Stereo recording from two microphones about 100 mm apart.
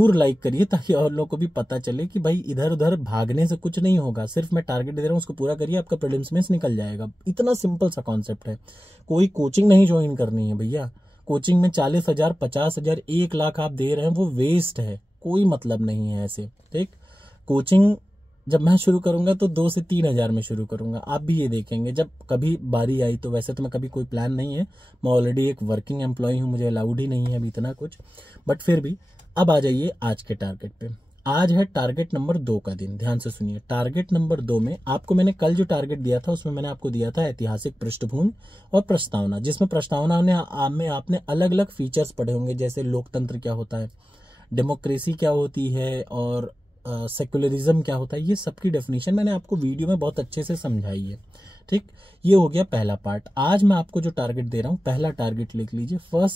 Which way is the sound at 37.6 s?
65° right (ahead or behind).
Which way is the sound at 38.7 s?
55° right (ahead or behind).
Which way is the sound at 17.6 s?
65° right (ahead or behind).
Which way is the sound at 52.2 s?
70° right (ahead or behind).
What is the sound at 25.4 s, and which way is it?
Speech, 55° right (ahead or behind).